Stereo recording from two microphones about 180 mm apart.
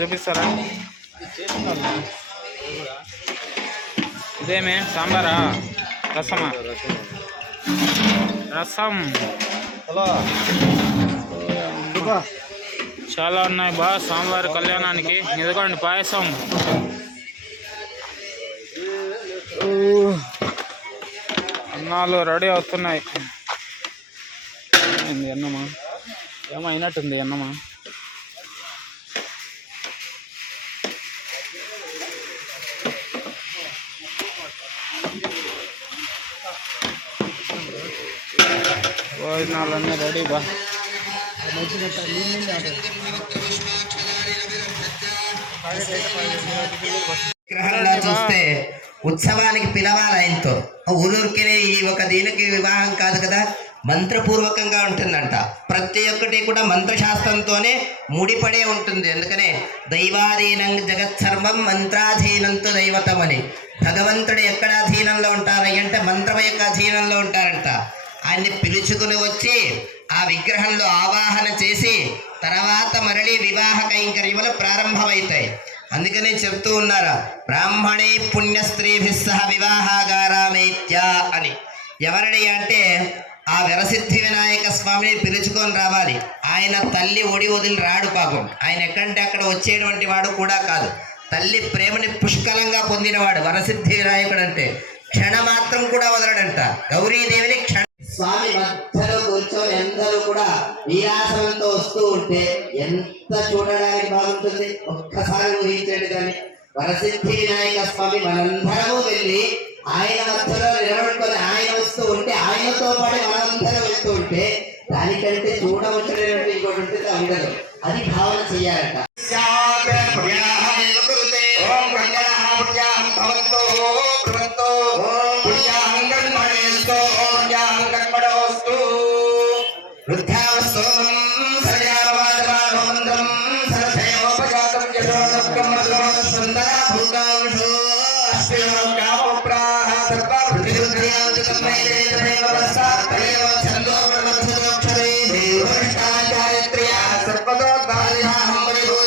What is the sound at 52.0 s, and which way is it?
A man's voice, 55° right (ahead or behind).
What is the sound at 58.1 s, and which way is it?
A man's voice, 35° right (ahead or behind).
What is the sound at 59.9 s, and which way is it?
A man's voice, 50° right (ahead or behind).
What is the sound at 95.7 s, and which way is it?
A man's voice, 90° right.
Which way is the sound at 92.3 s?
50° right (ahead or behind).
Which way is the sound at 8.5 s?
10° right (ahead or behind).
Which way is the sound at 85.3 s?
45° right (ahead or behind).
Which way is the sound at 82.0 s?
45° right (ahead or behind).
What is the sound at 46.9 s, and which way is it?
A man's voice, 65° right (ahead or behind).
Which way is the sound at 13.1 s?
35° right (ahead or behind).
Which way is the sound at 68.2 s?
35° right (ahead or behind).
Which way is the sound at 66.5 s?
65° right (ahead or behind).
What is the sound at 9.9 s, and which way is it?
Speech, 25° right (ahead or behind).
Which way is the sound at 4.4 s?
5° right (ahead or behind).